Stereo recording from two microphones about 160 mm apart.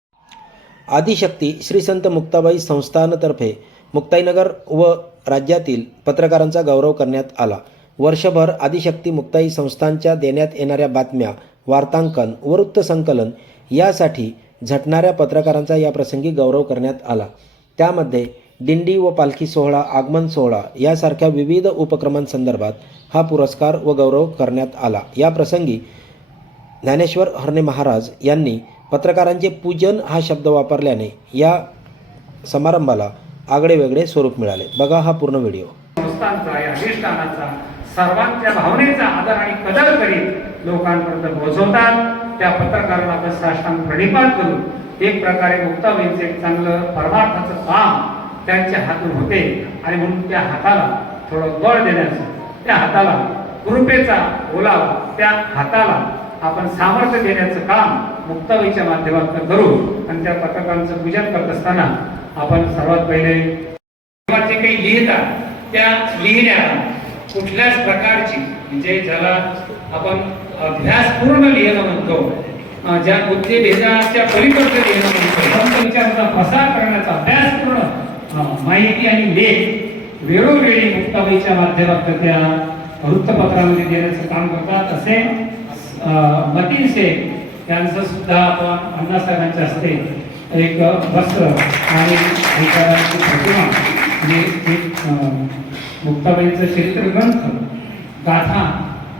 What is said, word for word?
आदिशक्ती श्री संत मुक्ताबाई संस्थानतर्फे मुक्ताईनगर व राज्यातील पत्रकारांचा गौरव करण्यात आला। वर्षभर आदिशक्ती मुक्ताई संस्थांच्या देण्यात येणाऱ्या बातम्या, वार्तांकन, वृत्तसंकलन यासाठी झटणाऱ्या पत्रकारांचा या प्रसंगी गौरव करण्यात आला। त्यामध्ये दिंडी व पालखी सोहळा, आगमन सोहळा यासारख्या विविध उपक्रमांसंदर्भात हा पुरस्कार व गौरव करण्यात आला। या प्रसंगी ज्ञानेश्वर हरणे महाराज यांनी पत्रकारांचे पूजन हा शब्द वापरल्याने या समारंभाला आगळे वेगळे स्वरूप मिळाले। बघा हा पूर्ण व्हिडिओ। संस्थांचा या अधिष्ठानाचा सर्वांच्या भावनेचा आदर आणि कदर करीत लोकांपर्यंत पोहोचवतात त्या पत्रकारांना आपण साष्टांग प्रणिपात करून एक प्रकारे मुक्ताबाईंचे एक चांगलं परमार्थाचं काम त्यांच्या हातून होते आणि म्हणून त्या हाताला थोडं बळ देण्याचं, त्या हाताला कृपेचा ओलावा, त्या हाताला आपण सामर्थ्य देण्याचं काम मुक्ताबाईच्या माध्यमातून करू आणि त्या पत्रकारांचं पूजन करत असताना आपण सर्वात पहिले जे काही लिहितात त्या लिहिण्याला कुठल्याच प्रकारची म्हणजे ज्याला आपण अभ्यासपूर्ण लिहिणं म्हणतो, ज्या बुद्धिभेदाच्या पलीकडे लिहिणं म्हणतो, विचारांचा प्रसार करण्याचा अभ्यासपूर्ण माहिती आणि लेख वेळोवेळी मुक्ताबाईच्या माध्यमातून त्या वृत्तपत्रामध्ये देण्याचं काम करतात। असे मतीन शेख यांचं सुद्धा आपण अण्णासाहेबांच्या हस्ते एक वस्त्र आणि विचारांची प्रतिमा म्हणजे मुक्ताबाईंचं चरित्र ग्रंथ गाथा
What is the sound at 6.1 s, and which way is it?
Speech, 5° right (ahead or behind).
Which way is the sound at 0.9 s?
5° right (ahead or behind).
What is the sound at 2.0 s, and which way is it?
Speech, 90° right.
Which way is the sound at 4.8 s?
85° right.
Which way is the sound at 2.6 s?
5° right (ahead or behind).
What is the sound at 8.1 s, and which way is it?
Speech, 5° right (ahead or behind).